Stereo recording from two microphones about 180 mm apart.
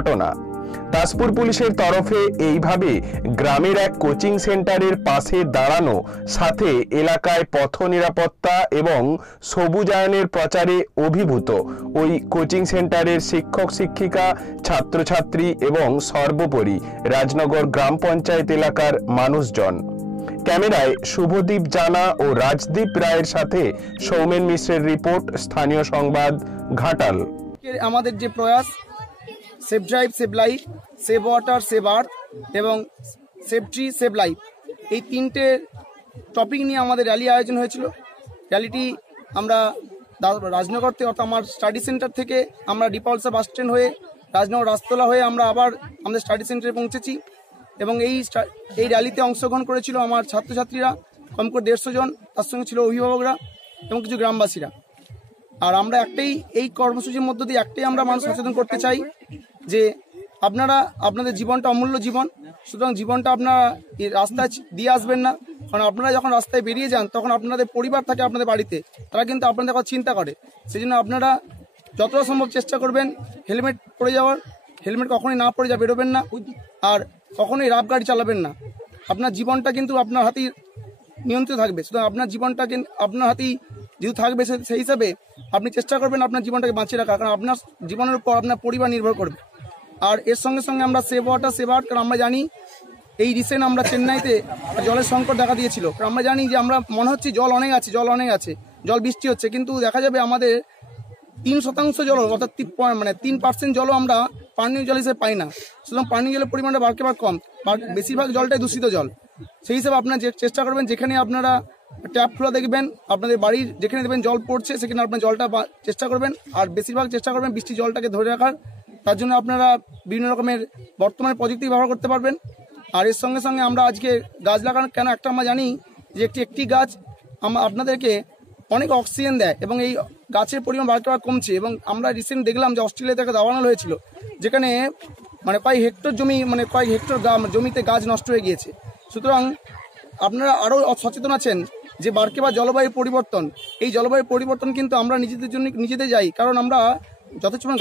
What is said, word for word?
ঘটনা। দাসপুর পুলিশের তরফে এইভাবে গ্রামের এক কোচিং সেন্টারের পাশে দাঁড়ানো, সাথে এলাকায় পথ নিরাপত্তা এবং সবুজায়নের প্রচারে অভিভূত ওই কোচিং সেন্টারের শিক্ষক শিক্ষিকা, ছাত্রছাত্রী এবং সর্বোপরি রাজনগর গ্রাম পঞ্চায়েত এলাকার মানুষজন। ক্যামেরায় শুভদীপ জানা ও রাজদীপ রায়ের সাথে সৌমেন মিশ্রের রিপোর্ট, স্থানীয় সংবাদ, ঘাটাল। আমাদের যে প্রয়াস save drive save life, save water save earth এবং সেভ ট্রি সেভ লাইফ, এই তিনটে টপিক নিয়ে আমাদের র্যালি আয়োজন হয়েছিল। র্যালিটি আমরা রাজনগর থেকে অর্থাৎ আমার স্টাডি সেন্টার থেকে আমরা ডিপালসা বাস স্ট্যান্ড হয়ে রাজনগর রাস্তলা হয়ে আমরা আবার আমাদের স্টাডি সেন্টারে পৌঁছেছি এবং এই এই র্যালিতে অংশগ্রহণ করেছিল আমার ছাত্রছাত্রীরা, কম করে দেড়শো জন, তার সঙ্গে ছিল অভিভাবকরা এবং কিছু গ্রামবাসীরা। আর আমরা একটাই এই কর্মসূচির মধ্য দিয়ে একটাই আমরা মানুষ সচেতন করতে চাই যে আপনারা আপনাদের জীবনটা অমূল্য জীবন, সুতরাং জীবনটা আপনারা রাস্তায় দিয়ে আসবেন না, কারণ আপনারা যখন রাস্তায় বেরিয়ে যান তখন আপনাদের পরিবার থাকে আপনাদের বাড়িতে, তারা কিন্তু আপনাদের কথা চিন্তা করে। সেই জন্য আপনারা যতটা সম্ভব চেষ্টা করবেন হেলমেট পরে যাওয়ার, হেলমেট কখনোই না পরে যা বেরোবেন না, আর কখনোই রাফ গাড়ি চালাবেন না। আপনার জীবনটা কিন্তু আপনার হাতেই নিয়ন্ত্রিত থাকবে, সুতরাং আপনার জীবনটা কিন্তু আপনার হাতেই যেহেতু থাকবে, সেই হিসাবে আপনি চেষ্টা করবেন আপনার জীবনটাকে বাঁচিয়ে রাখা, কারণ আপনার জীবনের উপর আপনার পরিবার নির্ভর করবে। আর এর সঙ্গে সঙ্গে আমরা সেভ ওয়াটার সেভ আর্থ, কারণ আমরা জানি এই রিসেন্ট আমরা চেন্নাইতে জলের সংকট দেখা দিয়েছিল, কারণ আমরা জানি যে আমরা মনে হচ্ছে জল অনেক আছে, জল অনেক আছে, জল বৃষ্টি হচ্ছে, কিন্তু দেখা যাবে আমাদের তিন শতাংশ জল অর্থাৎ মানে তিন পার্সেন্ট জলও আমরা পানীয় জল হিসেবে পাই না। সুতরাং পানীয় জলের পরিমাণটা বাড়কে বার কম, বেশিরভাগ জলটাই দূষিত জল। সেই হিসাবে আপনারা চেষ্টা করবেন যেখানে আপনারা ট্যাপ খোলা দেখবেন, আপনাদের বাড়ির যেখানে দেখবেন জল পড়ছে সেখানে আপনার জলটা চেষ্টা করবেন, আর বেশিরভাগ চেষ্টা করবেন বৃষ্টি জলটাকে ধরে রাখার। তার জন্য আপনারা বিভিন্ন রকমের বর্তমানে প্রযুক্তি ব্যবহার করতে পারবেন। আর এর সঙ্গে সঙ্গে আমরা আজকে গাছ লাগানো কেন, একটা আমরা জানি যে একটি একটি গাছ আপনাদেরকে অনেক অক্সিজেন দেয় এবং এই গাছের পরিমাণ বাড়তে বাড়তে কমছে। এবং আমরা রিসেন্ট দেখলাম যে অস্ট্রেলিয়াতে একটা দাবানল হয়েছিল, যেখানে মানে কয়েক হেক্টর জমি মানে কয়েক হেক্টর জমিতে গাছ নষ্ট হয়ে গিয়েছে। সুতরাং আপনারা আরও সচেতন আছেন যে বাড়কে বা জলবায়ু পরিবর্তন, এই জলবায়ু পরিবর্তন কিন্তু আমরা নিজেদের জন্য নিজেদের যাই, কারণ আমরা যথেষ্ট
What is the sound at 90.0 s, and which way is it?
Speech, 5° right (ahead or behind).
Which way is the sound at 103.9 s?
35° right (ahead or behind).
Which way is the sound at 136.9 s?
35° right (ahead or behind).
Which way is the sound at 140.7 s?
35° right (ahead or behind).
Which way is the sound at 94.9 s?
25° right (ahead or behind).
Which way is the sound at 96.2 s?
5° right (ahead or behind).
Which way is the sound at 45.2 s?
5° right (ahead or behind).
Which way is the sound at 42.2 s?
5° right (ahead or behind).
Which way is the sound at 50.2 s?
30° right (ahead or behind).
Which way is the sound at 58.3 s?
30° right (ahead or behind).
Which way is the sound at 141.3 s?
5° right (ahead or behind).